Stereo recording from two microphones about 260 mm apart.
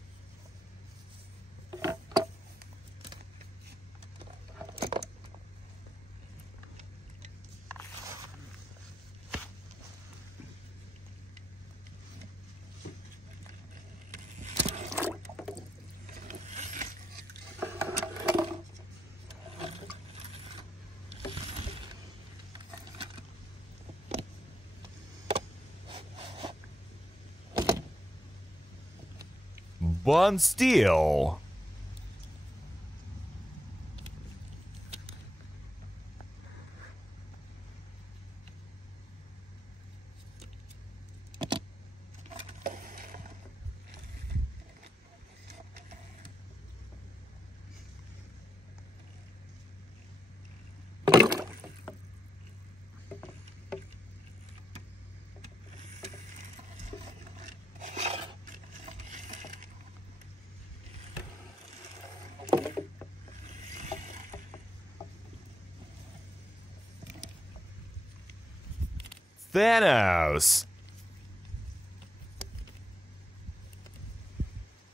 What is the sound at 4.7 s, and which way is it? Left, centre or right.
Keys jangling, right.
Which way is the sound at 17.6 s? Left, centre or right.
Centre.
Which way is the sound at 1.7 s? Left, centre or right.
Centre.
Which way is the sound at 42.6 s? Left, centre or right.
Right.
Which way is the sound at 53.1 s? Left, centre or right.
Centre.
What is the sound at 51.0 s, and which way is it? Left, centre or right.
Rowboat, centre.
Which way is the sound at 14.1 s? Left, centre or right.
Right.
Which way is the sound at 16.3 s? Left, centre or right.
Right.